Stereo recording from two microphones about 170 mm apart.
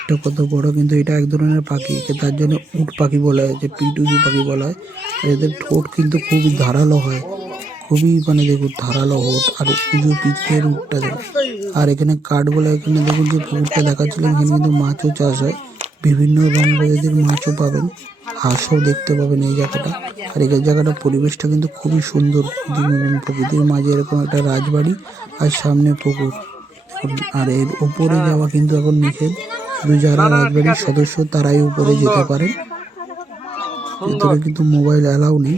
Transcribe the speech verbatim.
এটা কত বড়, কিন্তু এটা এক ধরনের পাখি, তার জন্য উট পাখি বলা হয়, যে পিটুনি পাখি বলা হয়। এদের ঠোঁট কিন্তু খুবই ধারালো হয়, খুবই মানে দেখুন ধারালো হোট, আর পুজো পিঠের উটটা দেখুন। আর এখানে কাঠগোলা, এখানে দেখুন যে পুকুরটা দেখাচ্ছিলাম, এখানে কিন্তু মাছও চাষ হয়, বিভিন্ন রং প্রজাতির মাছও পাবেন, হাঁসও দেখতে পাবেন এই জায়গাটা। আর এই জায়গাটা পরিবেশটা কিন্তু খুবই সুন্দর, প্রকৃতির মাঝে এরকম একটা রাজবাড়ি আর সামনে পুকুর। আর এর উপরে যাওয়া কিন্তু এখন নিষেধ, শুধু যারা রাজবাড়ির সদস্য তারাই উপরে যেতে পারেন, ভিতরে কিন্তু মোবাইল অ্যালাউ নেই।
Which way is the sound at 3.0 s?
30° right (ahead or behind).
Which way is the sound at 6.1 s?
60° right (ahead or behind).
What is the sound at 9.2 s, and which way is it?
A child's voice, 90° right.